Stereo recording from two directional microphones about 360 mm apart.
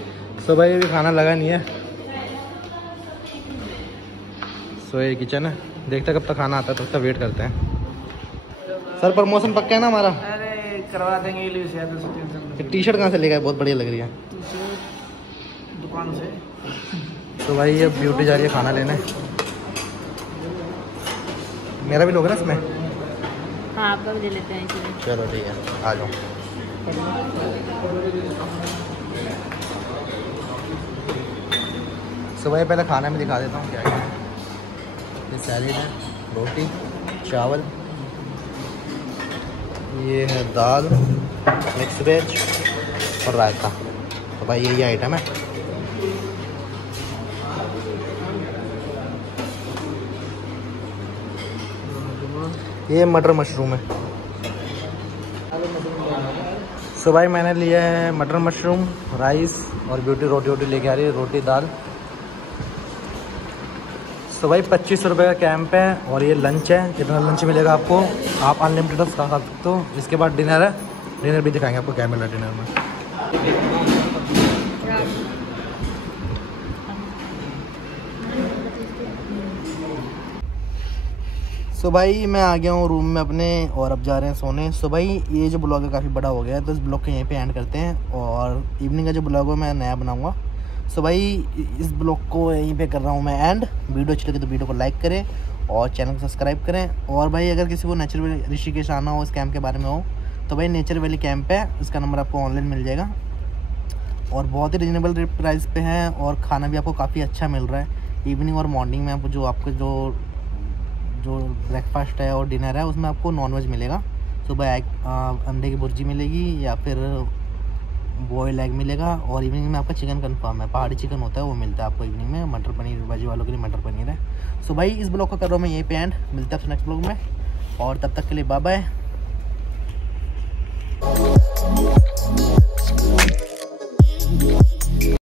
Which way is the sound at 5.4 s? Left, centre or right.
Centre.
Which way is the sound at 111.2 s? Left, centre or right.
Centre.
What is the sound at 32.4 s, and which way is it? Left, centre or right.
Speech, centre.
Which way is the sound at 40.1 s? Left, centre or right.
Centre.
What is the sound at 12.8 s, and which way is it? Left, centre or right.
Speech, centre.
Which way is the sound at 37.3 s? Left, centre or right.
Centre.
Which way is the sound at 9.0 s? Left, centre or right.
Centre.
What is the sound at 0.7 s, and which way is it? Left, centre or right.
Speech, centre.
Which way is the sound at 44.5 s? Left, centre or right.
Centre.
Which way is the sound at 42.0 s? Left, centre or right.
Centre.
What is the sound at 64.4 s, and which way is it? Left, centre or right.
Speech, centre.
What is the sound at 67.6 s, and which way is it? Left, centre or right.
Speech, centre.